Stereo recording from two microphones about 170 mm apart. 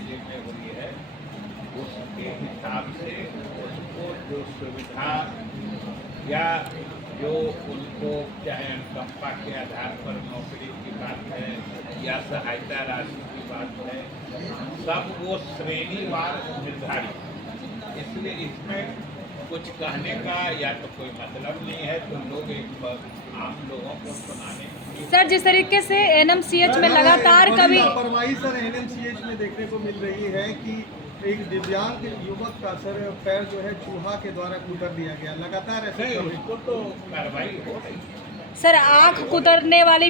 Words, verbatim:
हुई है उसके हिसाब से उनको जो सुविधा या जो उनको चाहे कंपा के आधार पर नौकरी की बात है या सहायता राशि की बात है, सब वो श्रेणीवार निर्धारित, इसलिए इसमें कुछ कहने का या तो कोई मतलब नहीं है, तो लोग एक आम लोगों को सुनाने। सर, जिस तरीके से एनएमसीएच में लगातार कभी लापरवाही सर एनएमसीएच में देखने को मिल रही है कि एक दिव्यांग युवक का सर पैर जो है चूहा के द्वारा कुतर दिया गया, लगातार ऐसे उसको तो कार्रवाई हो रही है। सर, आँख कुतरने वाली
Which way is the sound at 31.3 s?
65° left (ahead or behind).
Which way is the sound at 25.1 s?
65° left (ahead or behind).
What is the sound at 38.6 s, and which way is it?
A woman's voice, 55° left (ahead or behind).